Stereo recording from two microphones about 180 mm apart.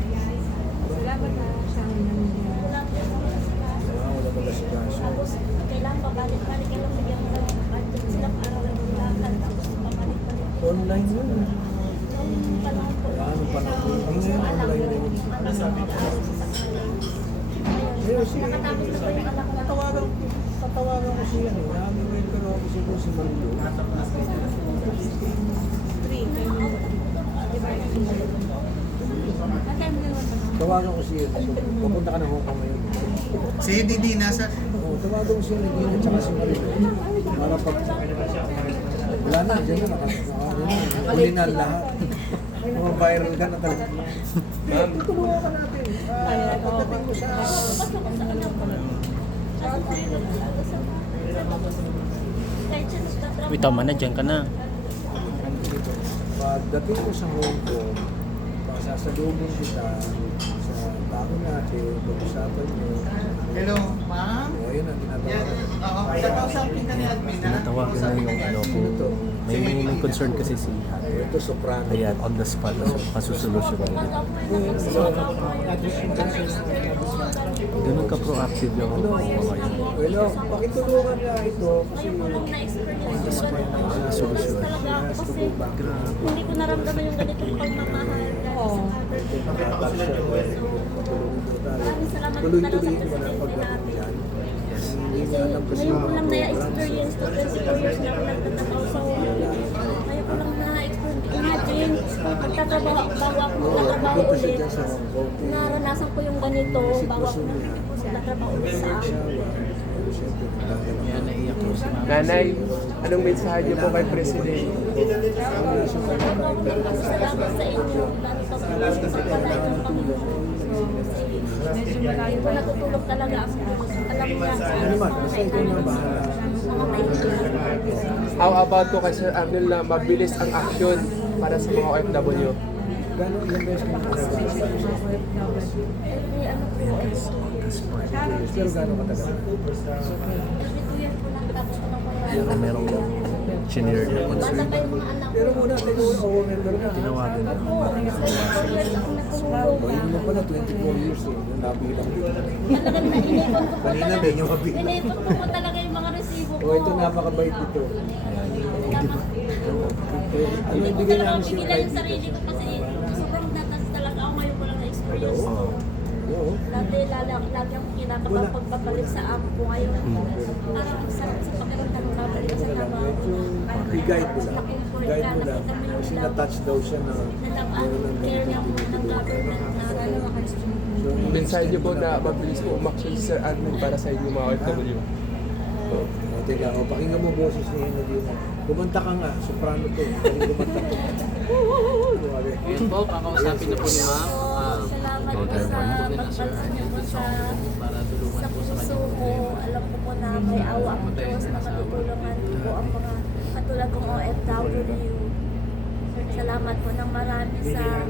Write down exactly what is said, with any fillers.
Salamat na sa amin namin. Wala pa kasi kaso. Tapos, kailangan pabalik-balik ka lang bigyan mo lang ng silang araw lang maglakad. Tapos, pabalik-balik. Online yun. Noong panahon po. Ano panahon? Ang ngayon, online na yun. Ano sabi ka? Nakatapos na ba yung anak na? Tatawagan ko. Tatawagan ko siya. Namin ngayon pero ako siya po si Mario. Three. Tawagan ko siya. Pupunta ka na Hong Kong ngayon. Si Didi nasa? Oo, tawagan ko siya. Naging at saka si Mario. Para pag... Wala na, dyan na. Huli na lahat. Mga viral ka na talaga. Tutulungan ka natin. Pagdating ko sa... Uy, tama na, dyan ka na. Pagdating ko sa Hong Kong, sasalubong kita sa tao natin, pag-usapan nyo. Hello, ma'am? O, ayun ang tinatawagan. Oo, natausapin ka ni admin na. Tinatawagan na yung ano ko. May may concern kasi si Hatter. Ito, soprano. Ayan, on the spot, masusolusyon ko rin. Ganun ka proactive yung mga yun. Well, pakitulungan niya ito kasi on the spot, masusolusyon. Hindi ko naramdaman yung ganitong pagmamahal. Oo. Tuloy-tuloy mo na pagdating dyan. Ngayon ko lang na-experience to twenty-four years na ako nagtatrabaho sa Hong Kong. Ngayon ko lang na-experience. Imagine, magtatrabaho ako nagtatrabaho ulit. Naranasan ko yung ganito bago ako nagtatrabaho ulit sa akin. Nanay, anong mensahe niyo po kay Presidente? Salamat sa inyo. Lalo sa pagpapalay ng Panginoon. Hindi ko natutulog talaga ang alam niya sa How about po kay Sir Arnel na mabilis ang aksyon para sa mga O F W? Gano'n yung best mo na pero gano'n katagal? Pero merong senior na concern. Pero muna, tinawagan na o yun mo pala, twenty-four years eh. Nabilang din. Kanina din yung mabilang. Inipot ko po talaga yung mga resibo ko. O ito, napakabait ito. Ano yung bigay namin siya kahit dito? Sarili ko kasi sobrang datas talaga ako ngayon ko lang na-experience. Dati lagi akong kinakabang pagpapalik sa amo ko ngayon. Parang ang sarap sa pakiramdam ng babalik sa trabaho ko. I-guide mo lang. Guide mo lang. Kasi na-touch daw siya na care niya mo ng government na mensahe niyo po na mabilis po umaksyon si Sir Arnel para sa inyo mga O F W. Teka, pakinggan mo boses niya na dito. Kumanta ka nga, soprano to. Kumanta ko. Yun po, kakausapin na po ni ma'am. Salamat po sa pagpansin mo sa sa puso ko. Alam ko po na may awa ang Diyos na matutulungan po ang mga katulad kong O F W. Salamat po ng marami sa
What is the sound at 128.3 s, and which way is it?
A man's voice, 15° left (ahead or behind).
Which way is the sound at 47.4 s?
30° left (ahead or behind).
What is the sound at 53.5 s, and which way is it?
A man's voice, 25° left (ahead or behind).